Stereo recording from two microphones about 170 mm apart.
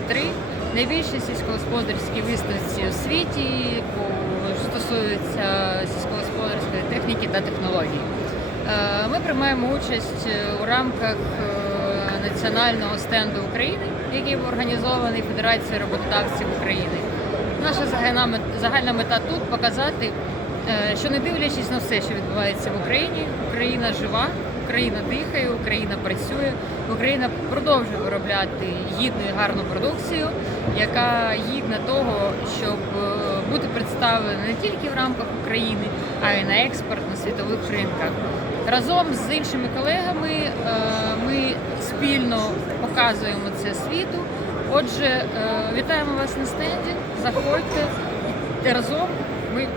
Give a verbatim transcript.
Три найбільші сільськогосподарські виставці у світі стосуються сільськогосподарської техніки та технологій. Ми приймаємо участь у рамках національного стенду України, який був організований Федерацією роботодавців України. Наша загальна, загальна мета тут показати, що не дивлячись на все, що відбувається в Україні, Україна жива, Україна дихає, Україна працює, Україна продовжує виробляти гідну і гарну продукцію, яка гідна того, щоб бути представлена не тільки в рамках України, а й на експорт на світових ринках. Разом з іншими колегами ми спільно показуємо це світу. Отже, вітаємо вас на стенді, заходьте, разом ми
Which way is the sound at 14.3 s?
20° left (ahead or behind).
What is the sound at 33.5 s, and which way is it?
Speech, 15° left (ahead or behind).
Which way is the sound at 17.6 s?
20° left (ahead or behind).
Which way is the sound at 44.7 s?
20° left (ahead or behind).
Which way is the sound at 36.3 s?
15° left (ahead or behind).